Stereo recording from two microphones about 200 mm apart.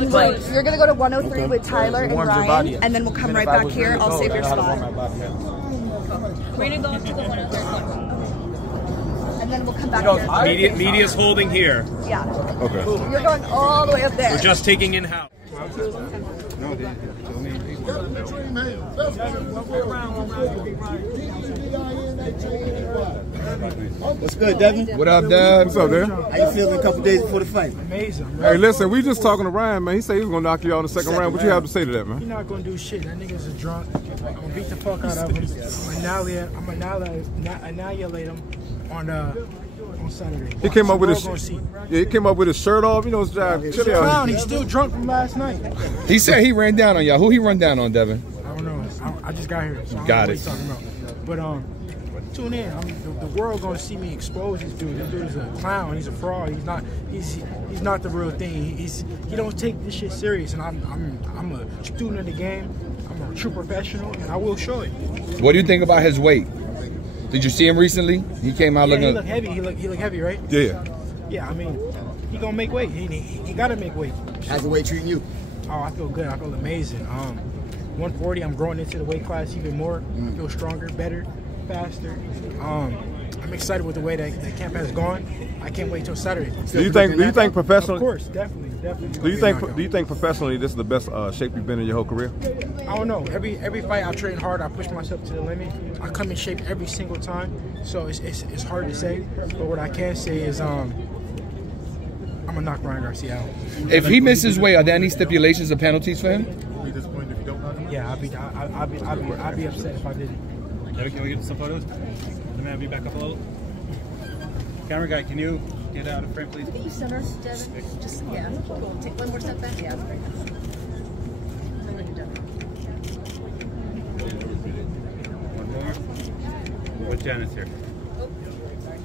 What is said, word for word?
Right. You're gonna go to one oh three okay. with Tyler and Ryan, and then we'll come right back here. I'll save your spot. We're gonna go up to the one oh three corner. And then we'll come back here. Media, media's holding here. Yeah. Okay. You're going all the way up there. We're just taking in house. No, they told me. What's good, Devin? What up, Dad? What's up, Dad? How you feeling a couple days before the fight? Amazing, man. Hey, listen, we just talking to Ryan, man. He said he was going to knock you out in the second, second round. What round. you have to say to that, man? You're not going to do shit. That nigga's a drunk. I'm going to beat the fuck out of him. I'm annihilate, I'm annihilate, annihilate him on uh, on Saturday. He came up with his yeah, he came up with his shirt off. You know, it's uh, he's, clown. He's still drunk from last night. He said he ran down on y'all. Who he run down on, Devin? I don't know. I, I just got here. So I don't got know it. What he's talking about. But um. Tune in. I mean, the, the world gonna see me expose this dude. This dude is a clown. He's a fraud. He's not. He's he's not the real thing. He's he don't take this shit serious. And I'm I'm I'm a student of the game. I'm a true professional, and I will show it. What do you think about his weight? Did you see him recently? He came out yeah, looking. He looked heavy. He look he look heavy, right? Yeah. Yeah. I mean, he gonna make weight. He he, he gotta make weight. How's the weight treating you? Oh, I feel good. I feel amazing. Um, one forty. I'm growing into the weight class even more. Mm. I feel stronger, better. Faster. Um, I'm excited with the way that the camp has gone. I can't wait till Saturday. Do you think? Do you think professionally? Of course, definitely, definitely. Do you think? Do you think professionally this is the best uh, shape you've been in your whole career? Yeah, yeah. I don't know. Every every fight I train hard. I push myself to the limit. I come in shape every single time. So it's it's, it's hard to say. But what I can say is um, I'm gonna knock Ryan Garcia out. If he misses weight, are there any stipulations or penalties for him? Yeah, I'd be I'd, I'd be I'd be I'd be upset if I didn't. Can we get some photos? Let me have you back up a little. Camera guy, can you get out of frame, please? Can you center, Devin? Just, yeah. Cool. Take one more step back. Yeah. One more. With Janice here.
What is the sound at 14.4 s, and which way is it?
Speech, 45° left (ahead or behind).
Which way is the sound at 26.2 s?
55° right (ahead or behind).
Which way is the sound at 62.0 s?
5° right (ahead or behind).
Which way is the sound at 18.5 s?
20° right (ahead or behind).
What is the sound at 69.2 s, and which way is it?
Speech, 5° right (ahead or behind).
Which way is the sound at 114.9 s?
60° right (ahead or behind).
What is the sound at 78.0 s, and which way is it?
Speech, centre (ahead or behind).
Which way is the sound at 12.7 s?
10° left (ahead or behind).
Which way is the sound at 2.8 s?
40° left (ahead or behind).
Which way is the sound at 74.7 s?
65° right (ahead or behind).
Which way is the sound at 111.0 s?
45° right (ahead or behind).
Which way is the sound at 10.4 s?
55° left (ahead or behind).